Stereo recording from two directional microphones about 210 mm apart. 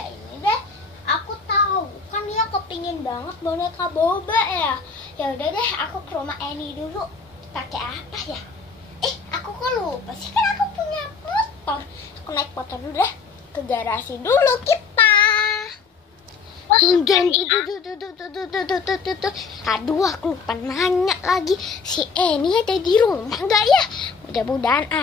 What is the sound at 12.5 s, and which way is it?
A child's voice, 10° left (ahead or behind).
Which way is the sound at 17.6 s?
Centre (ahead or behind).